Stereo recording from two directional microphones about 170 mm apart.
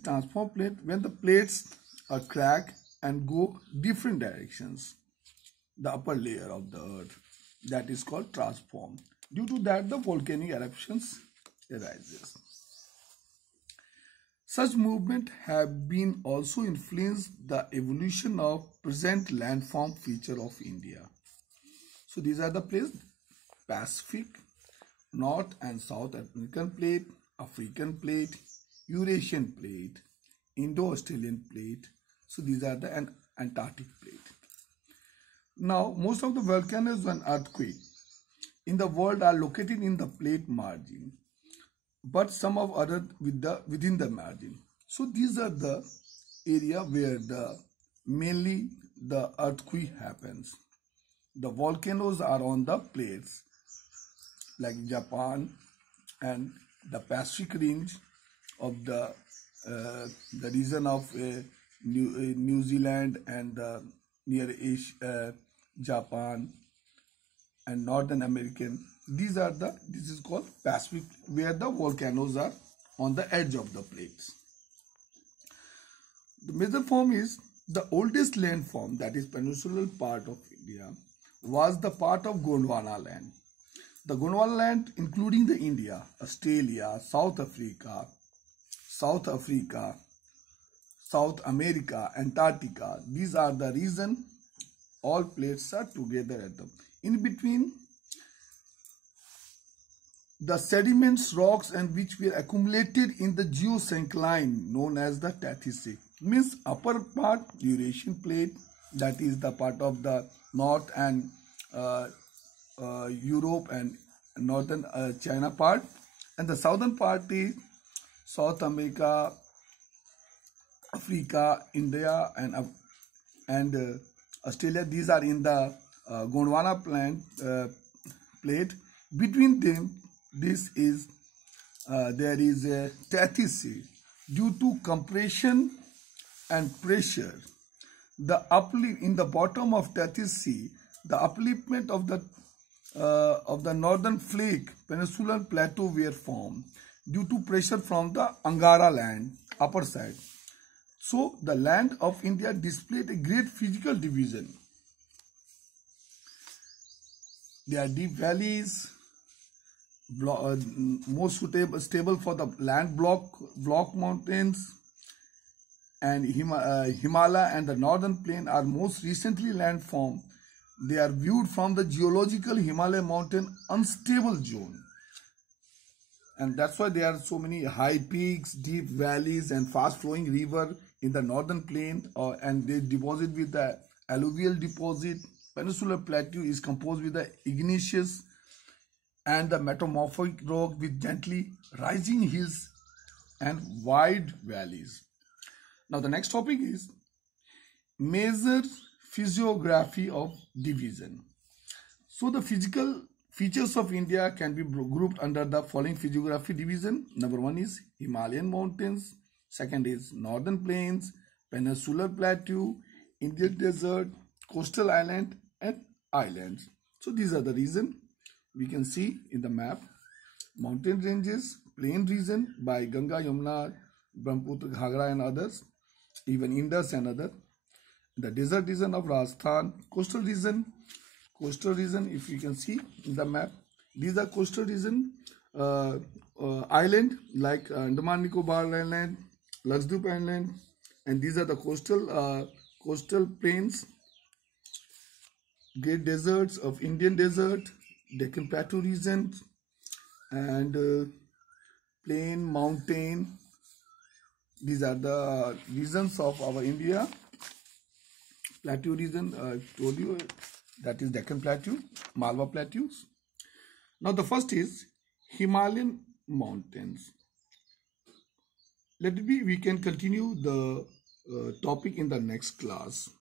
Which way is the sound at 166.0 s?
15° left (ahead or behind).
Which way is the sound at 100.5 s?
20° left (ahead or behind).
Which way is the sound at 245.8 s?
20° left (ahead or behind).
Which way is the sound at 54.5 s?
15° left (ahead or behind).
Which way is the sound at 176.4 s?
20° left (ahead or behind).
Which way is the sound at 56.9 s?
15° left (ahead or behind).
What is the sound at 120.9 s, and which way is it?
Speech, 15° left (ahead or behind).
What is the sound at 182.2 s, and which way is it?
A man's voice, 15° left (ahead or behind).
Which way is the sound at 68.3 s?
15° left (ahead or behind).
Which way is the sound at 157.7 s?
20° left (ahead or behind).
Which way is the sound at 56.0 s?
15° left (ahead or behind).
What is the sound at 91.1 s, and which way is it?
Speech, 20° left (ahead or behind).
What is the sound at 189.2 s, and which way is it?
A man's voice, 15° left (ahead or behind).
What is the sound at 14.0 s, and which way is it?
Speech, 15° left (ahead or behind).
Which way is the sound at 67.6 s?
15° left (ahead or behind).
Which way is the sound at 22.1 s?
20° left (ahead or behind).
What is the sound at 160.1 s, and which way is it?
Speech, 15° left (ahead or behind).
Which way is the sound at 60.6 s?
15° left (ahead or behind).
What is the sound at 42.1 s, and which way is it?
Speech, 15° left (ahead or behind).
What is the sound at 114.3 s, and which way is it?
Speech, 15° left (ahead or behind).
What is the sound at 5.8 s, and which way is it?
Speech, 15° left (ahead or behind).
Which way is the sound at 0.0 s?
10° left (ahead or behind).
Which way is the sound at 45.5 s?
15° left (ahead or behind).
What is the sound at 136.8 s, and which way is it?
Speech, 20° left (ahead or behind).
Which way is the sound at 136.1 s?
20° left (ahead or behind).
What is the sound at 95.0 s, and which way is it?
Speech, 15° left (ahead or behind).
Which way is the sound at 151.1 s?
15° left (ahead or behind).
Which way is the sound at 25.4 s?
15° left (ahead or behind).